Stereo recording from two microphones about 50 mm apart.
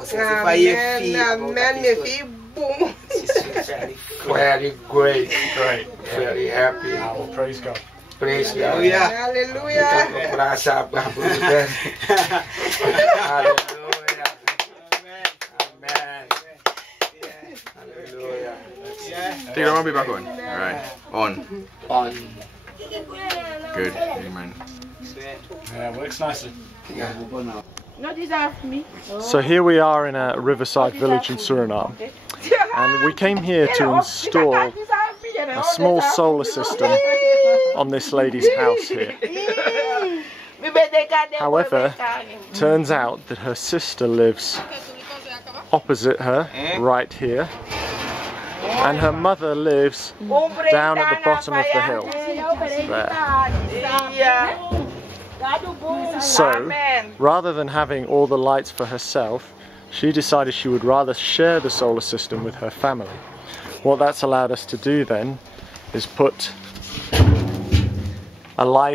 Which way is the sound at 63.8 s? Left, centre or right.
Centre.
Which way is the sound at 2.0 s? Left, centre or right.
Centre.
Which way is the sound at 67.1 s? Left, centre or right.
Left.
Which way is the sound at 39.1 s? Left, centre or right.
Left.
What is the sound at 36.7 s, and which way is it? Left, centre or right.
Whimper, left.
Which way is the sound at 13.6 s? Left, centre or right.
Centre.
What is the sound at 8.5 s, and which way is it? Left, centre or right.
Speech, centre.